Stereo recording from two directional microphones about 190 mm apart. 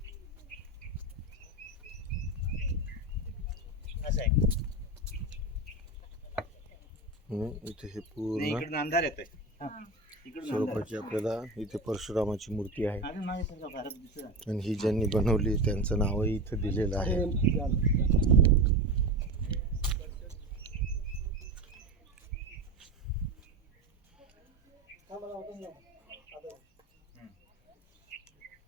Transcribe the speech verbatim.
इथे हे पूर्ण अंधार येतोय. स्वरूपाची आपल्याला इथे परशुरामाची मूर्ती आहे आणि ही ज्यांनी बनवली त्यांचं नावही इथे दिलेलं आहे.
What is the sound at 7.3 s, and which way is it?
Speech, 5° right (ahead or behind).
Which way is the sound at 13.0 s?
65° left (ahead or behind).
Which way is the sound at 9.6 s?
45° left (ahead or behind).